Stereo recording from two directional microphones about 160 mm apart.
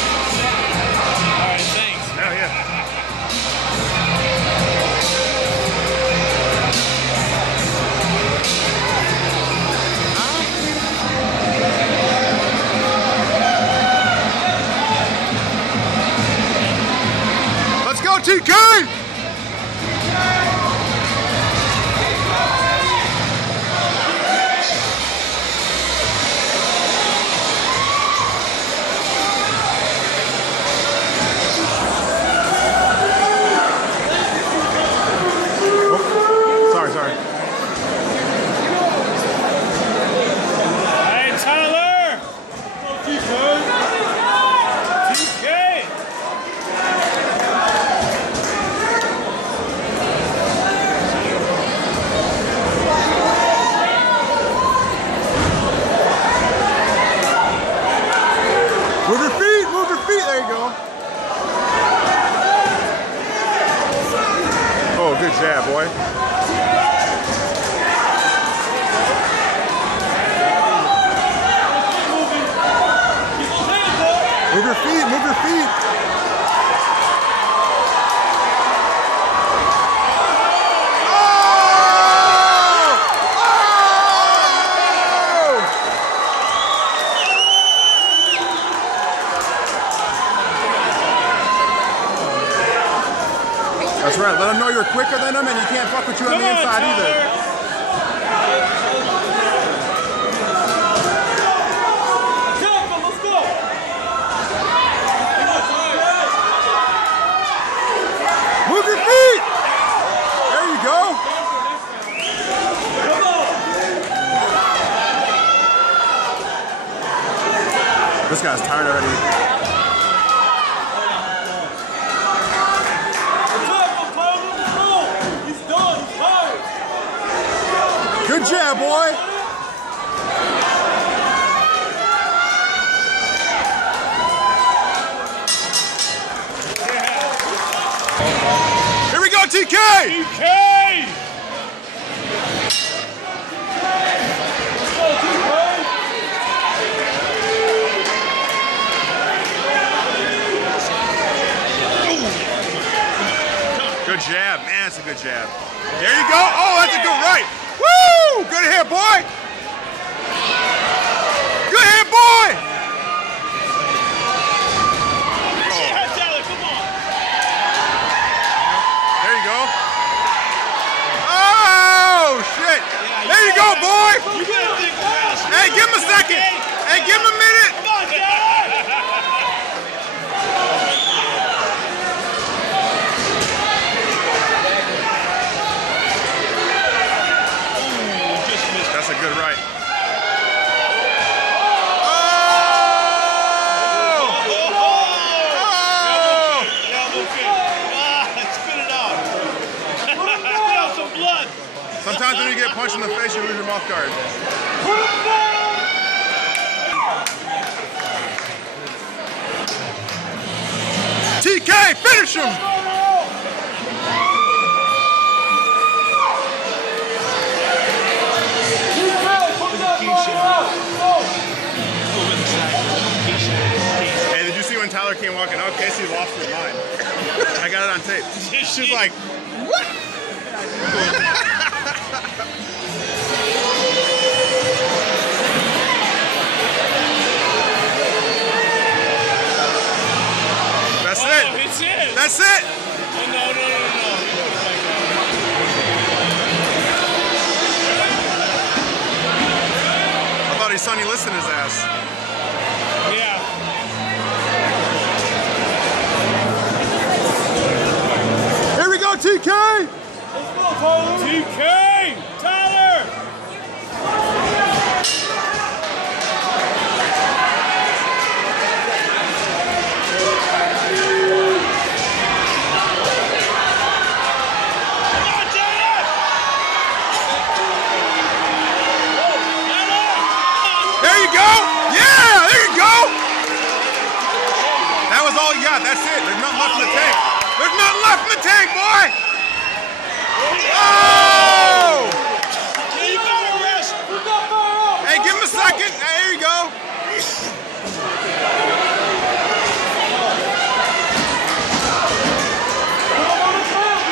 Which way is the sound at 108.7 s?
10° left (ahead or behind).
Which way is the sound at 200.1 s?
45° left (ahead or behind).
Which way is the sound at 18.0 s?
25° left (ahead or behind).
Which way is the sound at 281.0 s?
10° left (ahead or behind).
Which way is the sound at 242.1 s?
10° left (ahead or behind).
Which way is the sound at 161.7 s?
10° left (ahead or behind).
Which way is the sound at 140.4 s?
50° left (ahead or behind).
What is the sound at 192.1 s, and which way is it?
Crowd, 10° left (ahead or behind).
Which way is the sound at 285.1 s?
10° left (ahead or behind).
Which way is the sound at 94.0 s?
10° left (ahead or behind).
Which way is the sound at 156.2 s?
10° left (ahead or behind).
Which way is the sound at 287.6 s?
10° left (ahead or behind).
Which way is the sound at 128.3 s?
15° left (ahead or behind).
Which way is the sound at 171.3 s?
10° left (ahead or behind).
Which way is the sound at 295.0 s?
5° left (ahead or behind).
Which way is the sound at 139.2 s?
15° left (ahead or behind).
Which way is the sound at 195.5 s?
10° left (ahead or behind).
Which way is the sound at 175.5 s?
10° left (ahead or behind).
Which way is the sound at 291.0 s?
5° left (ahead or behind).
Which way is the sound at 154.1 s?
10° left (ahead or behind).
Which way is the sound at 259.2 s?
10° right (ahead or behind).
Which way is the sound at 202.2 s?
10° left (ahead or behind).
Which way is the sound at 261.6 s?
50° left (ahead or behind).